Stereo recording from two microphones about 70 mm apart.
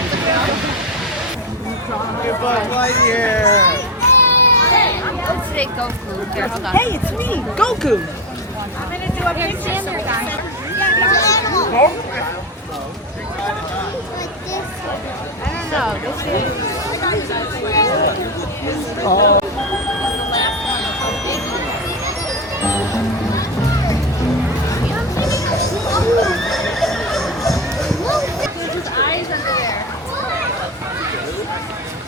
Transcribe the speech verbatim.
Your Buzz Lightyear. Let's say Goku. Here, hold on. Hey, it's me, Goku. I'm gonna do a big sander guy. Yeah, oh? I don't know. This is. Oh. There's his eyes under there.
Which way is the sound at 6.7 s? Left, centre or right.
Left.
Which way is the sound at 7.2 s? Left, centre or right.
Left.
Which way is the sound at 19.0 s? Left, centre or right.
Left.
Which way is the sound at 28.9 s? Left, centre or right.
Left.